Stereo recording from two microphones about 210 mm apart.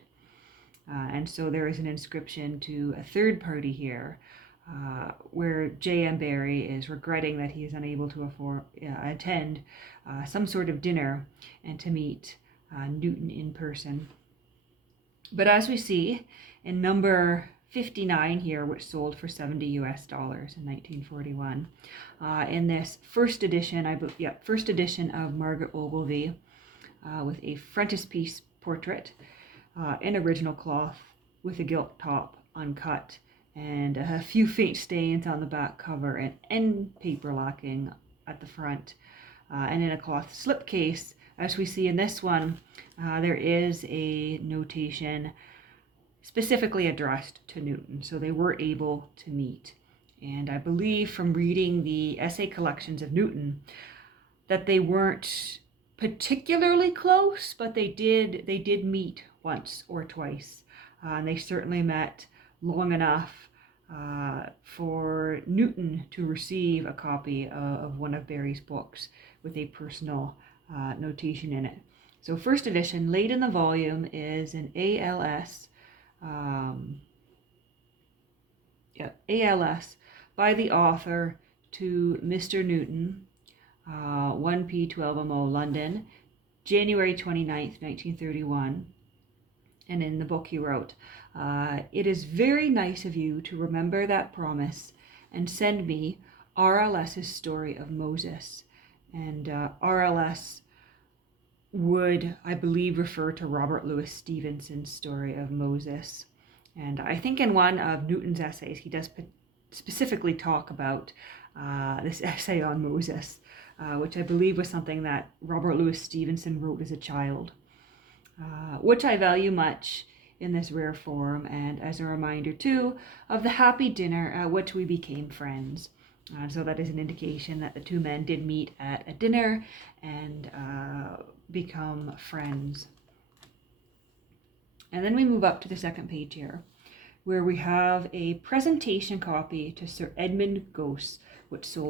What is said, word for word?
Uh, and so there is an inscription to a third party here, uh, where J M Barrie is regretting that he is unable to afford, uh, attend uh, some sort of dinner and to meet uh, Newton in person. But as we see in number fifty-nine here, which sold for seventy U S dollars in nineteen forty-one, uh, in this first edition, I yeah, first edition of Margaret Ogilvy, uh, with a frontispiece portrait uh, in original cloth with a gilt top, uncut, and a few faint stains on the back cover and end paper lacking at the front, uh, and in a cloth slipcase. As we see in this one, uh, there is a notation specifically addressed to Newton, so they were able to meet. And I believe from reading the essay collections of Newton that they weren't particularly close, but they did they did meet once or twice, uh, and they certainly met long enough uh, for Newton to receive a copy of, of one of Barrie's books with a personal uh, notation in it. So first edition, late in the volume, is an A L S um, yeah, A L S by the author to Mister Newton, uh, one P twelve M O, London, January twenty-ninth, nineteen thirty-one. And in the book he wrote, uh, "It is very nice of you to remember that promise and send me R L S's story of Moses." And uh, R L S would, I believe, refer to Robert Louis Stevenson's story of Moses. And I think in one of Newton's essays, he does specifically talk about uh, this essay on Moses, uh, which I believe was something that Robert Louis Stevenson wrote as a child, uh, which I value much in this rare form, and as a reminder too of the happy dinner at which we became friends. Uh, so that is an indication that the two men did meet at a dinner and uh, become friends. And then we move up to the second page here, where we have a presentation copy to Sir Edmund Gosse, which sold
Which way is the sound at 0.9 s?
45° right (ahead or behind).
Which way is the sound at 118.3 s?
50° right (ahead or behind).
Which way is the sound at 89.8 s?
45° right (ahead or behind).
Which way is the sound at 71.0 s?
40° right (ahead or behind).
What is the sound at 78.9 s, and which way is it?
Speech, 35° right (ahead or behind).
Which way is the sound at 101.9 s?
45° right (ahead or behind).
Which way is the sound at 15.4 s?
45° right (ahead or behind).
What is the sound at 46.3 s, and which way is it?
Speech, 45° right (ahead or behind).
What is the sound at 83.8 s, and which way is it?
Speech, 40° right (ahead or behind).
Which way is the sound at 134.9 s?
40° right (ahead or behind).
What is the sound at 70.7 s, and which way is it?
Gasp, 40° right (ahead or behind).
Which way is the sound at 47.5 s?
40° right (ahead or behind).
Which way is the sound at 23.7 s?
45° right (ahead or behind).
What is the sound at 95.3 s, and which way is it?
A woman's voice, 40° right (ahead or behind).